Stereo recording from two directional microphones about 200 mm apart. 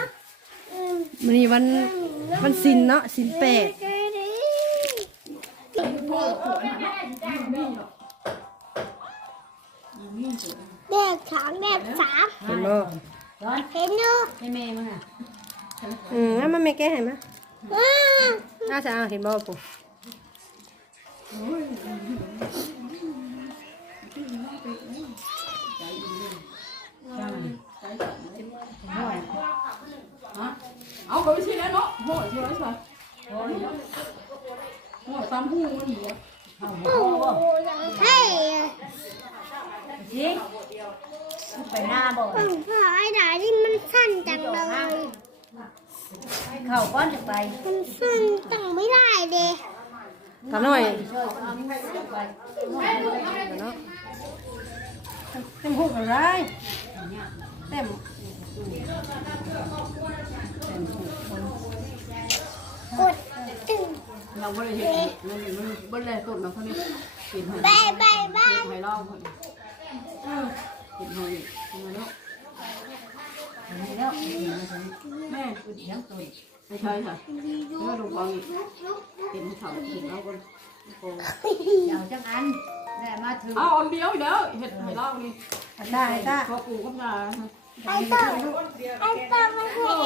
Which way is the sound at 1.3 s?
60° right (ahead or behind).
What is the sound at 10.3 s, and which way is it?
A child's voice, 25° right (ahead or behind).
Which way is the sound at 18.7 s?
5° right (ahead or behind).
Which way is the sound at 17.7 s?
25° right (ahead or behind).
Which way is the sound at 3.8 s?
35° right (ahead or behind).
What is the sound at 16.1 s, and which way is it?
A woman's voice, 5° right (ahead or behind).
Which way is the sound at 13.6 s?
30° right (ahead or behind).